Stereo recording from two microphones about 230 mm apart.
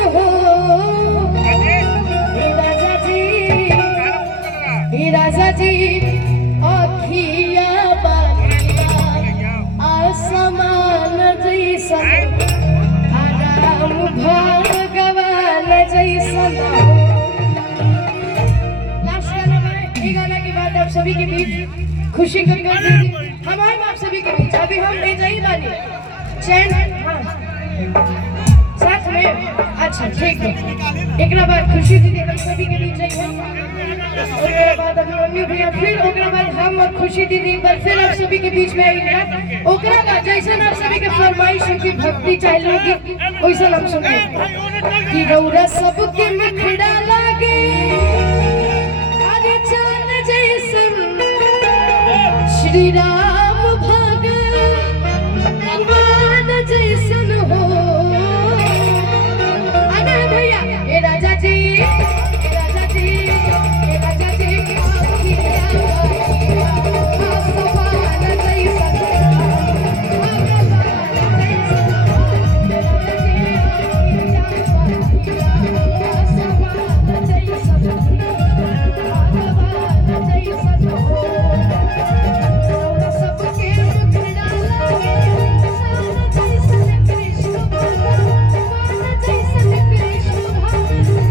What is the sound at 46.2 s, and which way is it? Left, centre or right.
Music, left.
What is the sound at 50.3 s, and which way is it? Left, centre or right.
Music, left.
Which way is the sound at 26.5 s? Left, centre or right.
Left.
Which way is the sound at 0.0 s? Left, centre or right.
Left.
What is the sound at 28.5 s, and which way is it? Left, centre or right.
Music, left.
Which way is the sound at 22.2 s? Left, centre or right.
Left.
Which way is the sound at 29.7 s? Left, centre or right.
Left.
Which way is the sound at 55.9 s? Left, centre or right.
Left.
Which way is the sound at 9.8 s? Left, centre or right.
Left.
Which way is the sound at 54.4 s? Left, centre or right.
Left.